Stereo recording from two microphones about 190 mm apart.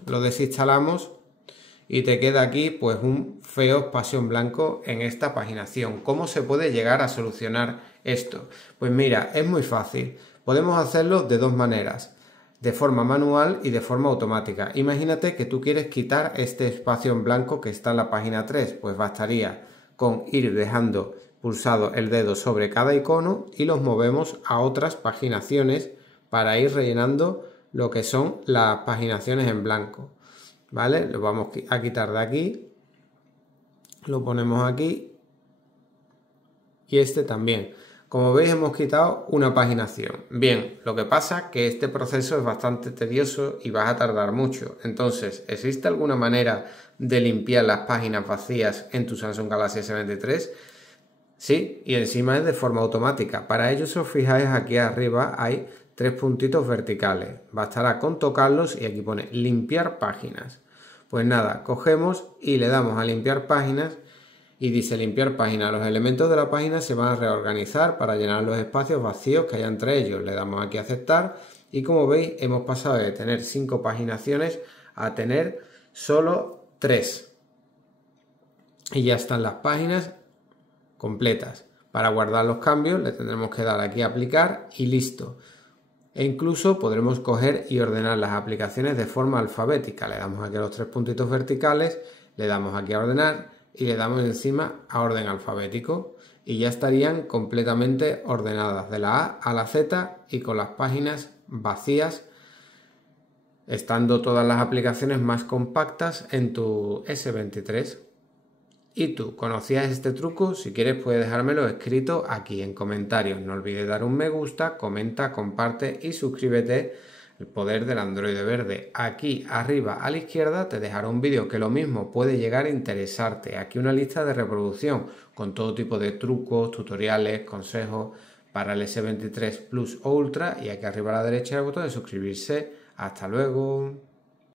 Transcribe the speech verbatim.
lo desinstalamos y te queda aquí pues un feo espacio en blanco en esta paginación. ¿Cómo se puede llegar a solucionar esto? Pues mira, es muy fácil. Podemos hacerlo de dos maneras, de forma manual y de forma automática. Imagínate que tú quieres quitar este espacio en blanco que está en la página tres, pues bastaría con ir dejando pulsado el dedo sobre cada icono y los movemos a otras paginaciones para ir rellenando lo que son las paginaciones en blanco. ¿Vale? Lo vamos a quitar de aquí, lo ponemos aquí y este también. Como veis, hemos quitado una paginación. Bien, lo que pasa es que este proceso es bastante tedioso y vas a tardar mucho. Entonces, ¿existe alguna manera de limpiar las páginas vacías en tu Samsung Galaxy ese veintitrés? Sí, y encima es de forma automática. Para ello, si os fijáis, aquí arriba hay tres puntitos verticales. Bastará con tocarlos y aquí pone limpiar páginas. Pues nada, cogemos y le damos a limpiar páginas y dice limpiar páginas. Los elementos de la página se van a reorganizar para llenar los espacios vacíos que hay entre ellos. Le damos aquí a aceptar y como veis hemos pasado de tener cinco paginaciones a tener solo tres. Y ya están las páginas completas. Para guardar los cambios le tendremos que dar aquí a aplicar y listo. E incluso podremos coger y ordenar las aplicaciones de forma alfabética. Le damos aquí a los tres puntitos verticales, le damos aquí a ordenar y le damos encima a orden alfabético y ya estarían completamente ordenadas de la A a la Z y con las páginas vacías, estando todas las aplicaciones más compactas en tu ese veintitrés. ¿Y tú conocías este truco? Si quieres puedes dejármelo escrito aquí en comentarios. No olvides dar un me gusta, comenta, comparte y suscríbete. El poder del Android verde. Aquí arriba a la izquierda te dejaré un vídeo que lo mismo puede llegar a interesarte. Aquí una lista de reproducción con todo tipo de trucos, tutoriales, consejos para el ese veintitrés Plus o Ultra y aquí arriba a la derecha el botón de suscribirse. Hasta luego.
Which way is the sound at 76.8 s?
20° left (ahead or behind).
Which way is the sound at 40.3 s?
Centre (ahead or behind).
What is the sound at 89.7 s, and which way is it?
Speech, 15° left (ahead or behind).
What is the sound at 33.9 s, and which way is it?
Speech, 25° left (ahead or behind).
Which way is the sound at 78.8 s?
30° left (ahead or behind).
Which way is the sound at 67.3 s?
30° left (ahead or behind).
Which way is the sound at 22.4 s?
15° left (ahead or behind).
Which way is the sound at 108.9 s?
Centre (ahead or behind).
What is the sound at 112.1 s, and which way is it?
Speech, centre (ahead or behind).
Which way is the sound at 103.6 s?
20° left (ahead or behind).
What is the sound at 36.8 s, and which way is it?
Speech, 25° left (ahead or behind).